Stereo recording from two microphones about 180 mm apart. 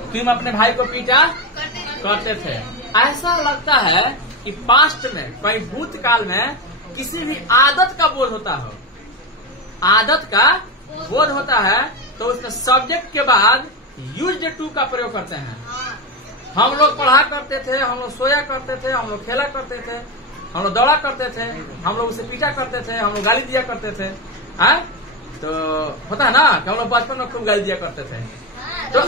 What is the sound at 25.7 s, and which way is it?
A woman's voice, 20° left (ahead or behind).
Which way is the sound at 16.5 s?
20° left (ahead or behind).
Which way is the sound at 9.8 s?
20° left (ahead or behind).